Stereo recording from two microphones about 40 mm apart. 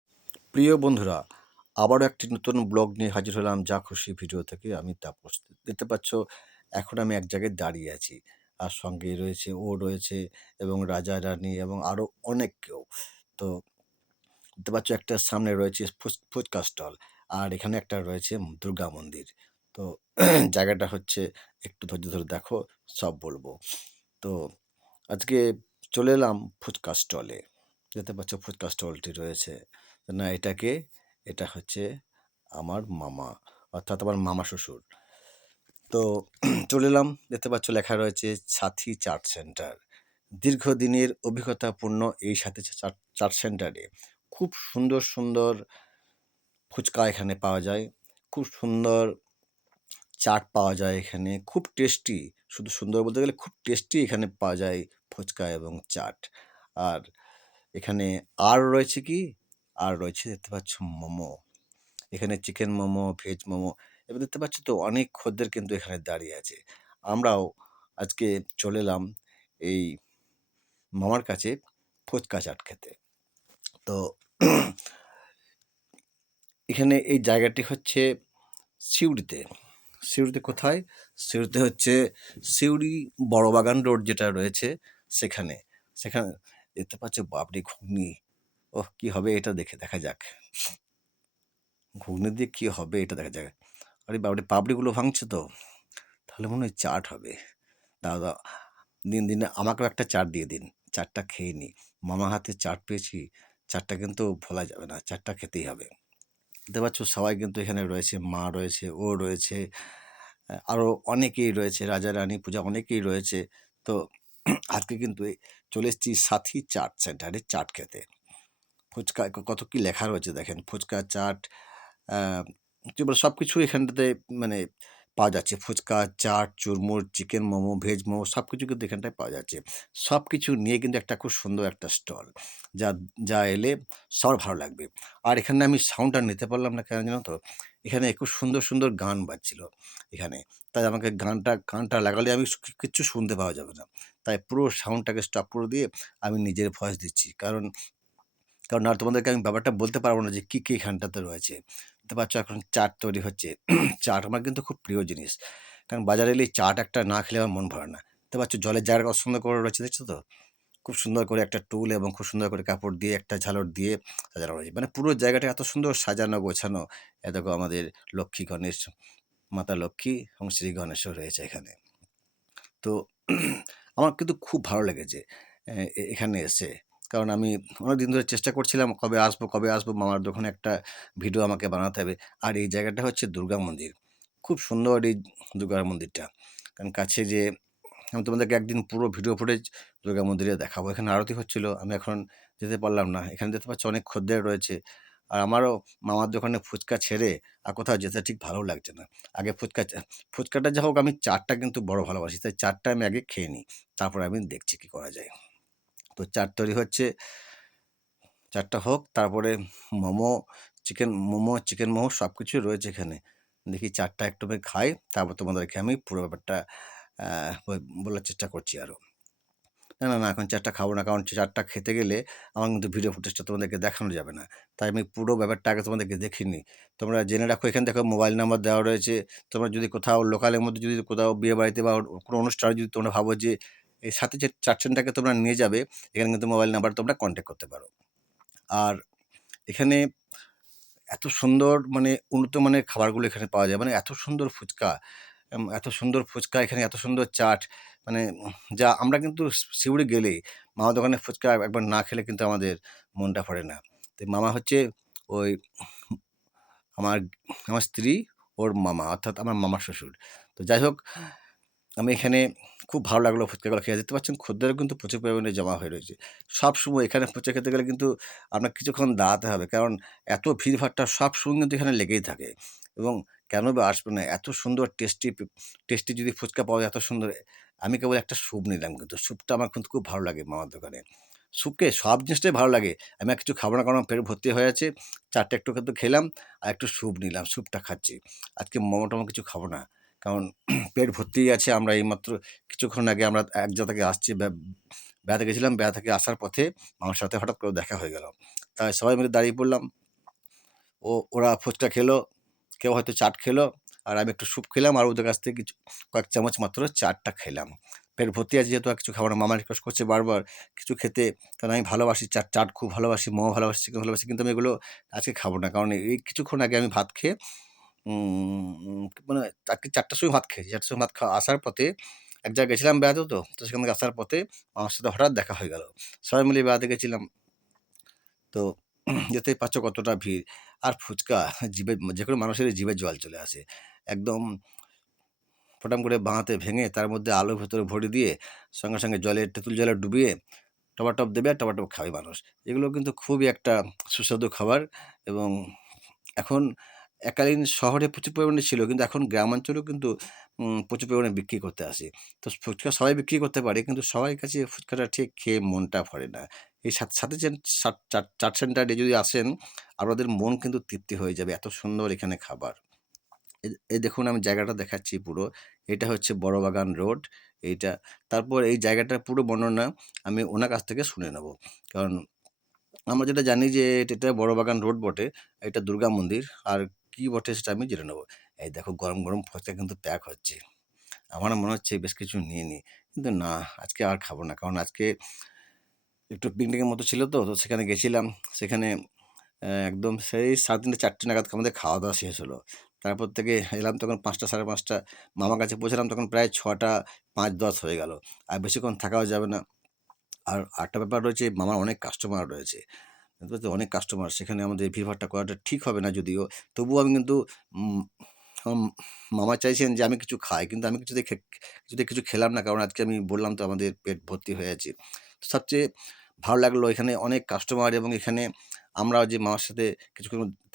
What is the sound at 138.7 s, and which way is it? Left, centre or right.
Speech, centre.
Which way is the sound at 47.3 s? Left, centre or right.
Left.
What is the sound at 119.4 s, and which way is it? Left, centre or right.
Speech, right.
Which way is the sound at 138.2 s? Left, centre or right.
Right.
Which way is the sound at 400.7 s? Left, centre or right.
Right.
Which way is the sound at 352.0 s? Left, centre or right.
Right.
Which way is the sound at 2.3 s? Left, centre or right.
Right.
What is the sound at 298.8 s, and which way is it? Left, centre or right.
Speech, centre.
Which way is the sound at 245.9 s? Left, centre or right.
Centre.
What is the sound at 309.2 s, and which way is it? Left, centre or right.
Speech, left.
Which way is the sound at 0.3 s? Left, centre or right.
Right.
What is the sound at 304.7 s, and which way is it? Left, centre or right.
Speech, centre.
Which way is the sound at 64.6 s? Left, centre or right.
Centre.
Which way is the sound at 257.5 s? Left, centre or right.
Left.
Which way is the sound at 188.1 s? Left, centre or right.
Centre.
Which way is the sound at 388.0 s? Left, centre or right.
Left.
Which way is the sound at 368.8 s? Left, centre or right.
Centre.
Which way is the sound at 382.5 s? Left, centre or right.
Right.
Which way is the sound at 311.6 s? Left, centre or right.
Right.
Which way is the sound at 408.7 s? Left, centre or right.
Right.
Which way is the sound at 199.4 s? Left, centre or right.
Centre.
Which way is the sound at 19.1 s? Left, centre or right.
Centre.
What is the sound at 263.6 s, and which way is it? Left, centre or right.
Speech, centre.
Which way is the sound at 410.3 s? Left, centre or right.
Centre.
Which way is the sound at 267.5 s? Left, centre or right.
Right.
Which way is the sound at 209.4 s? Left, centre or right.
Left.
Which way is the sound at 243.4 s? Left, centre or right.
Right.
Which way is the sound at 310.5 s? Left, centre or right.
Right.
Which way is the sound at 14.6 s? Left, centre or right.
Right.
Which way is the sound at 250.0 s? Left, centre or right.
Right.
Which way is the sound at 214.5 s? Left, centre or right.
Right.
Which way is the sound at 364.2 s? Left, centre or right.
Centre.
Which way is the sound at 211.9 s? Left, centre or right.
Centre.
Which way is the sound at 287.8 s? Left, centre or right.
Centre.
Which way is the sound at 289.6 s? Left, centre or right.
Right.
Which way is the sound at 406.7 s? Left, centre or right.
Right.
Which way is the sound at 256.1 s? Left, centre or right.
Left.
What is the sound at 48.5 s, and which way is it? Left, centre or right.
Speech, centre.